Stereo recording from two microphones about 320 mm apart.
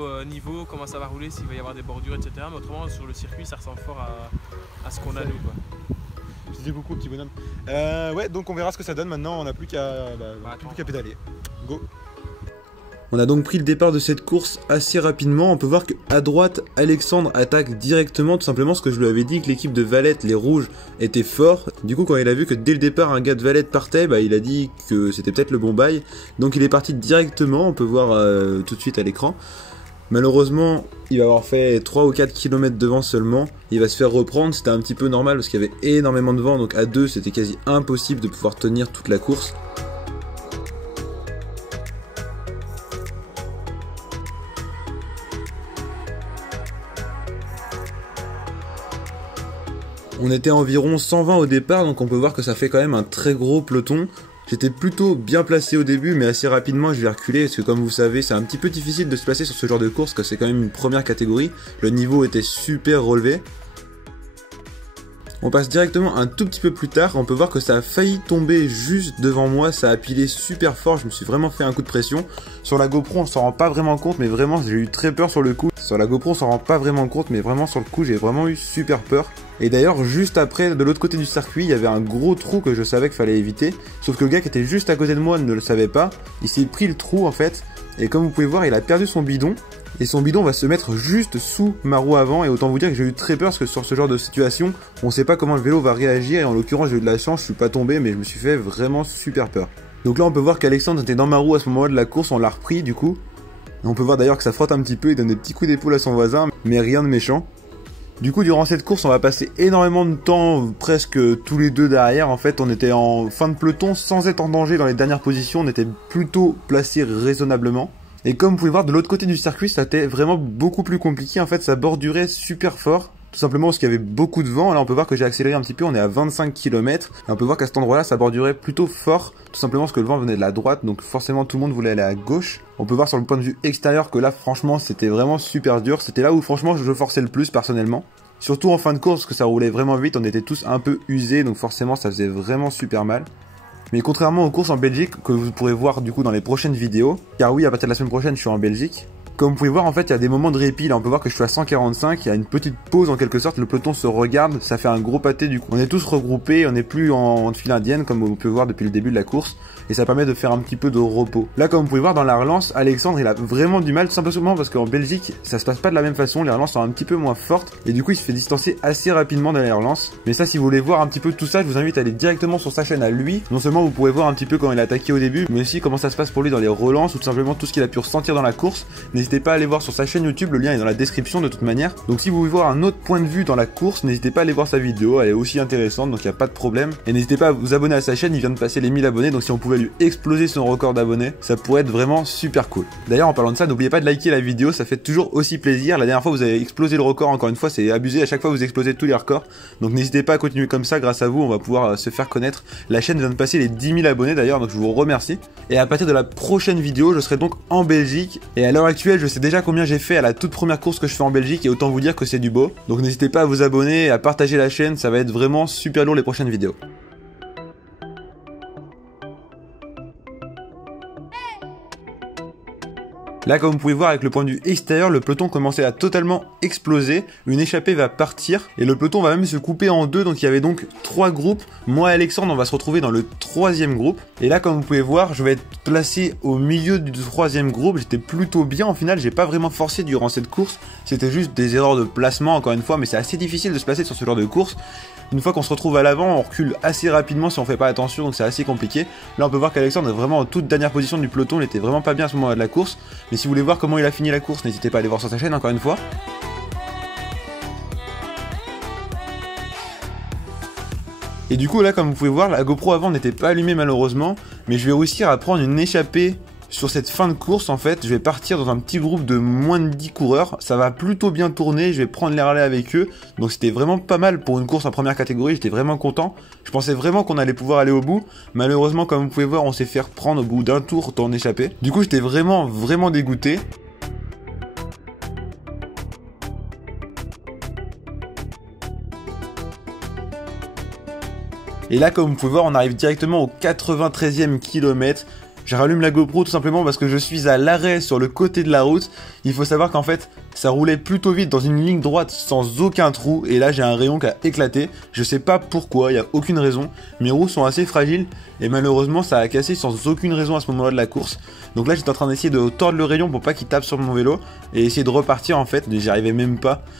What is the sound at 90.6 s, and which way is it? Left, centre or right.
Speech, centre.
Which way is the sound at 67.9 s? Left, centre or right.
Centre.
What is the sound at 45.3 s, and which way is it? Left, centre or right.
Music, centre.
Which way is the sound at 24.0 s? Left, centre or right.
Centre.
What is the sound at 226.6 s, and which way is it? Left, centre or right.
Speech, centre.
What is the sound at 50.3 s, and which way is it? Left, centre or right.
Speech, centre.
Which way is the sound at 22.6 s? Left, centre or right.
Centre.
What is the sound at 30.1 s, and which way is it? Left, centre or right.
Speech, centre.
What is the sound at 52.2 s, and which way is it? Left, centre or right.
Speech, centre.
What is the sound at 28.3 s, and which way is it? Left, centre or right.
Speech, centre.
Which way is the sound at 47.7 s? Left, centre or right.
Centre.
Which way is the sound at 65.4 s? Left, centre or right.
Centre.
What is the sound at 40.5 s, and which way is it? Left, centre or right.
Music, centre.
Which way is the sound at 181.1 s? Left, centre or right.
Centre.